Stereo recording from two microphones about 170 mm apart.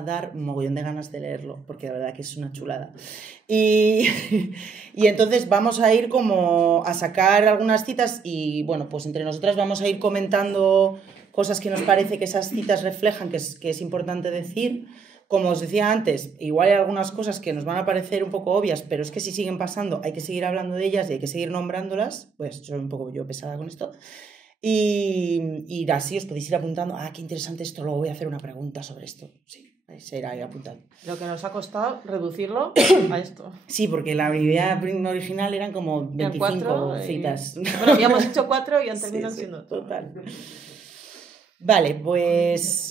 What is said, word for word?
dar un mogollón de ganas de leerlo, porque la verdad que es una chulada. Y, y entonces vamos a ir como a sacar algunas citas y bueno, pues entre nosotras vamos a ir comentando cosas que nos parece que esas citas reflejan, que es, que es importante decir. Como os decía antes, igual hay algunas cosas que nos van a parecer un poco obvias, pero es que si siguen pasando hay que seguir hablando de ellas y hay que seguir nombrándolas. Pues soy un poco yo pesada con esto. Y, y así os podéis ir apuntando. Ah, qué interesante esto, luego voy a hacer una pregunta sobre esto. Sí, ahí se irá apuntando. Lo que nos ha costado reducirlo a esto. Sí, porque la idea original eran como veinticinco citas. Y... Bueno, habíamos hecho cuatro y han terminado sí, sí, siendo... Total. Vale, pues...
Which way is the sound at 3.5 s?
45° right (ahead or behind).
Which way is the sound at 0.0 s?
5° left (ahead or behind).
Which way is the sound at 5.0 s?
5° left (ahead or behind).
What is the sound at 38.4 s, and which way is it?
Speech, 35° right (ahead or behind).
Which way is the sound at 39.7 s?
5° left (ahead or behind).